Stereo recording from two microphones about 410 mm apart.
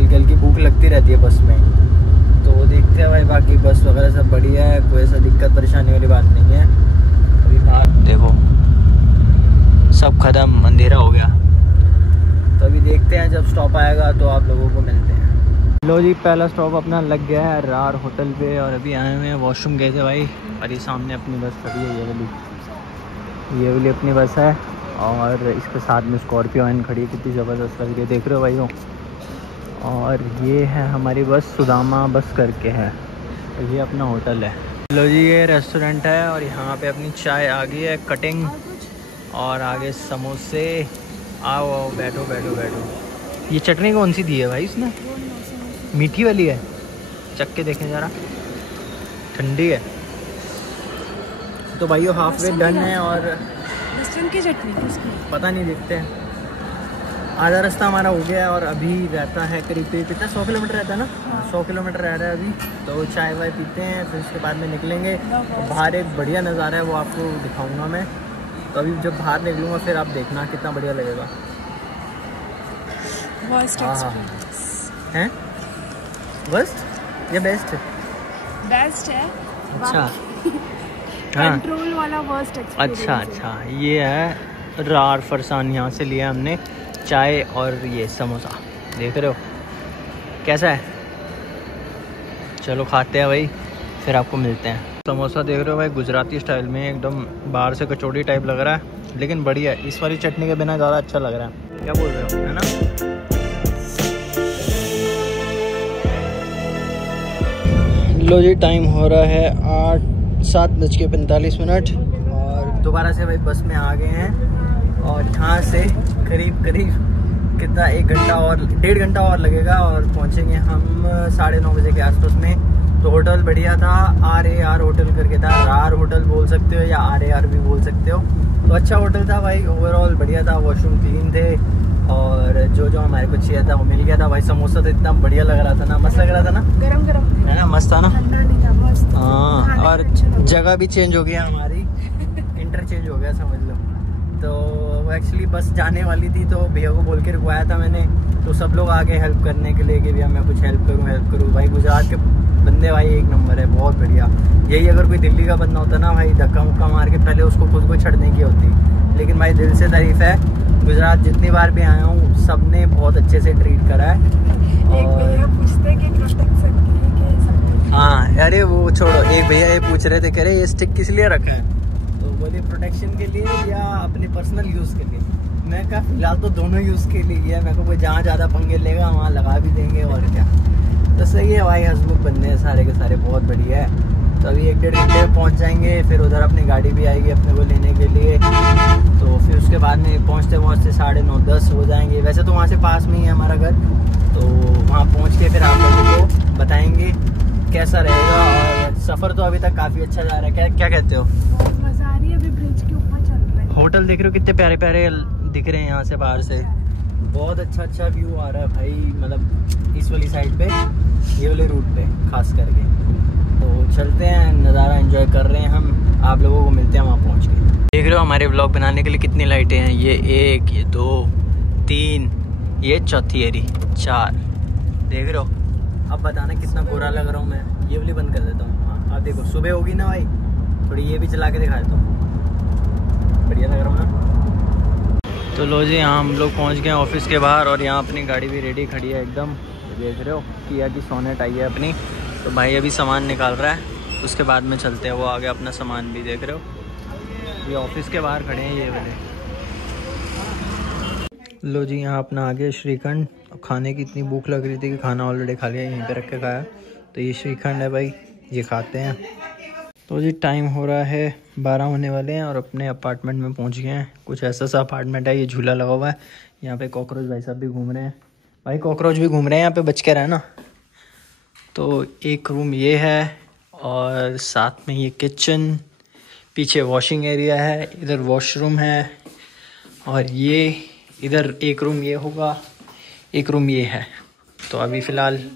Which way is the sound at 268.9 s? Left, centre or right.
Centre.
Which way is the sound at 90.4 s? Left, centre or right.
Centre.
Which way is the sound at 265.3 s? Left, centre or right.
Centre.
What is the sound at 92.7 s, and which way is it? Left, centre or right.
Speech, centre.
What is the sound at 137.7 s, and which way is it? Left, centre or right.
Speech, centre.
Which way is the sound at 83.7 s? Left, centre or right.
Centre.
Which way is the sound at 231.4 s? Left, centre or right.
Centre.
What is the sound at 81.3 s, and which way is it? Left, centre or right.
Speech, centre.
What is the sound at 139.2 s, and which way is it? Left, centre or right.
Speech, centre.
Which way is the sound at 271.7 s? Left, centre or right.
Centre.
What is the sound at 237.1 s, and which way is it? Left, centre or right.
Speech, centre.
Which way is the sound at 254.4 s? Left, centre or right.
Centre.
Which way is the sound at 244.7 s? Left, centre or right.
Centre.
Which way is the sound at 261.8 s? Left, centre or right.
Centre.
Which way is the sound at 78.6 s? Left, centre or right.
Centre.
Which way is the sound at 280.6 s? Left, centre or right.
Centre.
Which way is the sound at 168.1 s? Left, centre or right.
Centre.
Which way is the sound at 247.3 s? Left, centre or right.
Centre.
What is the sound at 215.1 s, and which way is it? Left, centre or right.
Vehicle, centre.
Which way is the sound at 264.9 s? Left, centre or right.
Centre.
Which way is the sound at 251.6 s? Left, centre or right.
Centre.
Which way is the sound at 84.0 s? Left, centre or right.
Centre.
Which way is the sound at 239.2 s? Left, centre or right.
Centre.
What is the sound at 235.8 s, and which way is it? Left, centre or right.
Speech, centre.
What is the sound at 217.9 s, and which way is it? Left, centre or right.
Speech, centre.